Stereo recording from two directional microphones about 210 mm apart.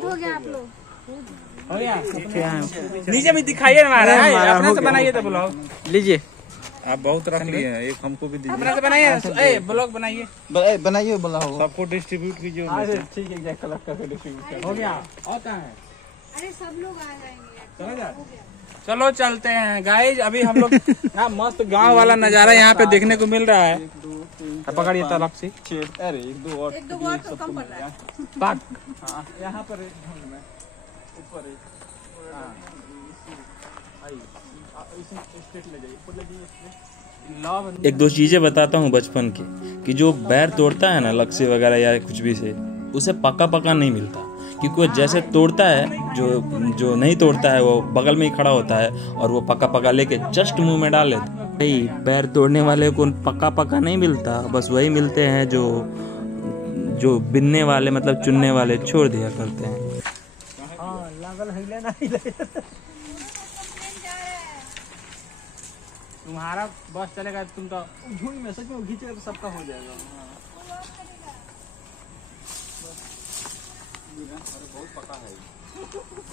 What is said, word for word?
हो गया आप लोग हो गया नीचे में दिखाइए हमारा अपने से बनाइए तो ब्लॉग लीजिए आप बहुत रख लिए हैं एक हमको भी दीजिए अपने से बनाइए ब्लॉग बनाइए बनाइए ब्लॉग सबको डिस्ट्रीब्यूट कीजिए ठीक है डिस्ट्रीब्यूट हो गया और कहाँ है अरे सब लोग आ जाएंगे चलो जा चलो चलते हैं गाइज अभी हम लोग यहाँ मस्त गांव वाला नजारा यहाँ पे देखने को मिल रहा है पकड़िए तलाक से अरे एक दो और एक दो और तो कम पड़ रहा है यहाँ पर ऊपर एक दो चीजें बताता हूँ बचपन की कि जो बैर तोड़ता है ना लक्ष्य वगैरह या कुछ भी से उसे पका पका नहीं मिलता क्योंकि वो जैसे तोड़ता है जो जो नहीं तोड़ता है वो बगल में ही खड़ा होता है और वो पका पका लेके जस्ट मुंह में डाल लेता है। भाई पैर तोड़ने वाले को पका पका नहीं मिलता बस वही मिलते हैं जो जो बिनने वाले मतलब चुनने वाले छोड़ दिया करते हैं। तुम्हारा बस चलेगा तुम तो झूठ में सच में खींचेगा तो सबका हो जाएगा। बहुत पका है।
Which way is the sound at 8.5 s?
40° right (ahead or behind).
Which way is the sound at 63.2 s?
Centre (ahead or behind).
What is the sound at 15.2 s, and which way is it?
Speech, 40° left (ahead or behind).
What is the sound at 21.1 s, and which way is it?
Speech, 20° right (ahead or behind).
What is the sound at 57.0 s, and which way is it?
Speech, 10° left (ahead or behind).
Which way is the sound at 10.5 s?
25° left (ahead or behind).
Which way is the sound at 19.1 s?
10° right (ahead or behind).